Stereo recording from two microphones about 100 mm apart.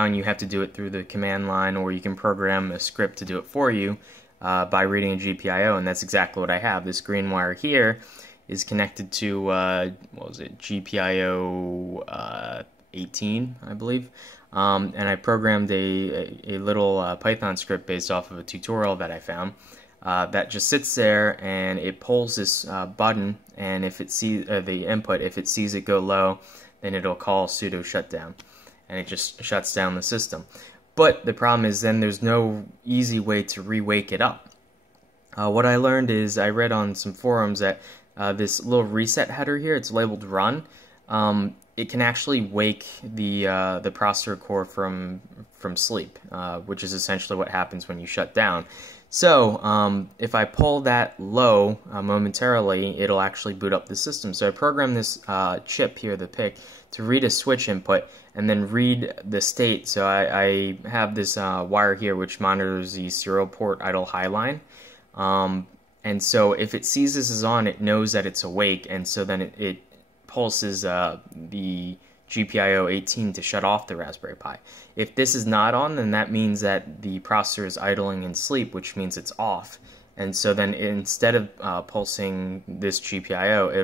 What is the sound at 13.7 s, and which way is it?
Speech, 35° right (ahead or behind).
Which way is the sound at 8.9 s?
5° right (ahead or behind).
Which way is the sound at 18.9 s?
20° right (ahead or behind).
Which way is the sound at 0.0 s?
20° right (ahead or behind).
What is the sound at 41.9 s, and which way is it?
Speech, 25° right (ahead or behind).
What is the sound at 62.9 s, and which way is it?
Speech, 25° right (ahead or behind).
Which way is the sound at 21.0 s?
20° right (ahead or behind).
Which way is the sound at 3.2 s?
10° right (ahead or behind).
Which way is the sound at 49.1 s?
35° right (ahead or behind).